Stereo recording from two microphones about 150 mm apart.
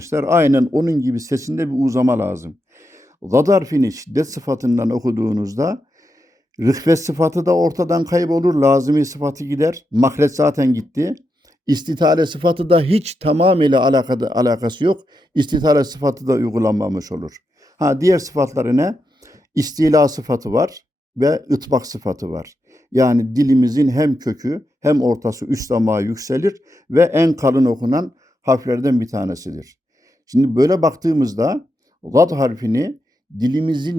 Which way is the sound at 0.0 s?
15° right (ahead or behind).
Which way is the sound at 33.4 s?
30° right (ahead or behind).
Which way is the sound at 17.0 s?
25° right (ahead or behind).